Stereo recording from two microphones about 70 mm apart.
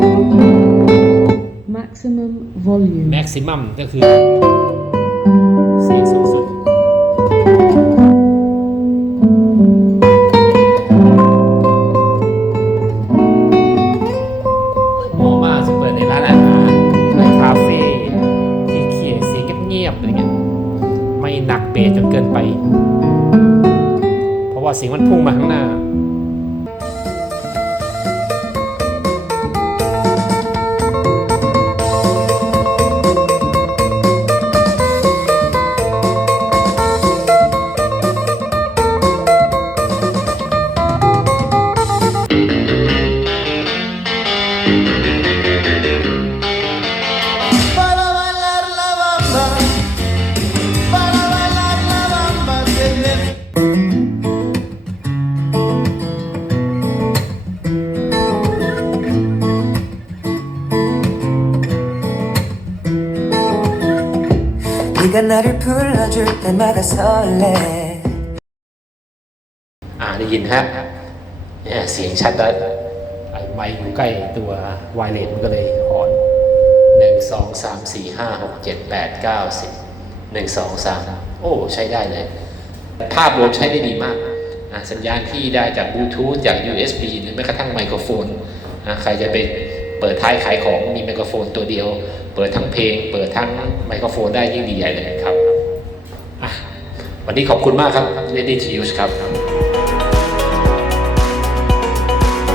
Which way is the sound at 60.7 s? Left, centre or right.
Right.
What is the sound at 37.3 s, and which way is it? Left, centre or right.
Music, right.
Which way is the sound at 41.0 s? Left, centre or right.
Right.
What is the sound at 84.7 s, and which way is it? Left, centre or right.
A man's voice, right.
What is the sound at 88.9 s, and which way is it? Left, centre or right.
A man's voice, right.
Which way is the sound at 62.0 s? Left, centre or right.
Right.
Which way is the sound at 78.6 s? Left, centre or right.
Right.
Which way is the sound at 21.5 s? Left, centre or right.
Centre.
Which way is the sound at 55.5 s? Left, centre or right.
Right.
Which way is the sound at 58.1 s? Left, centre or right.
Right.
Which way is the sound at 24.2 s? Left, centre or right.
Centre.